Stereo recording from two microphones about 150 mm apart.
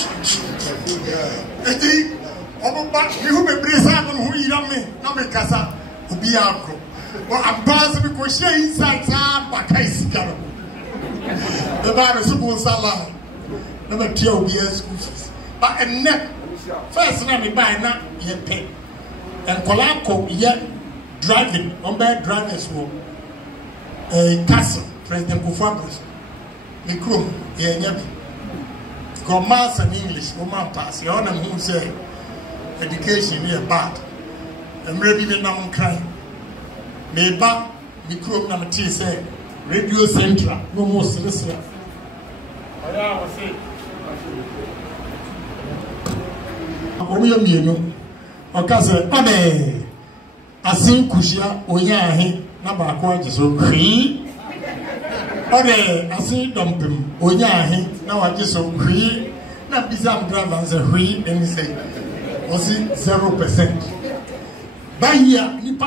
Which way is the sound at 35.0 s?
25° right (ahead or behind).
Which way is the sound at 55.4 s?
35° right (ahead or behind).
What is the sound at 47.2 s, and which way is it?
A man's voice, 30° right (ahead or behind).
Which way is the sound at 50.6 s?
30° right (ahead or behind).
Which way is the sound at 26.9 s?
35° right (ahead or behind).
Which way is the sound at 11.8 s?
40° right (ahead or behind).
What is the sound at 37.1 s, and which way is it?
Speech, 30° right (ahead or behind).